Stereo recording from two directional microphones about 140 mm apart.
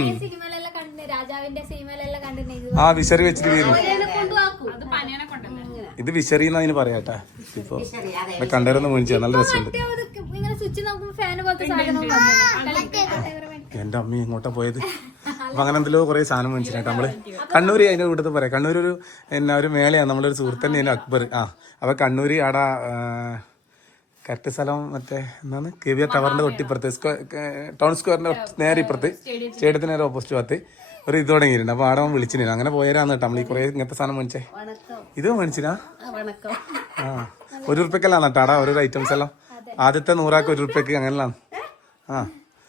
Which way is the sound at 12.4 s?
75° left (ahead or behind).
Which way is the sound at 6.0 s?
15° left (ahead or behind).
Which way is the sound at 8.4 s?
15° left (ahead or behind).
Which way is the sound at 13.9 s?
30° left (ahead or behind).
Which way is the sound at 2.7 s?
20° left (ahead or behind).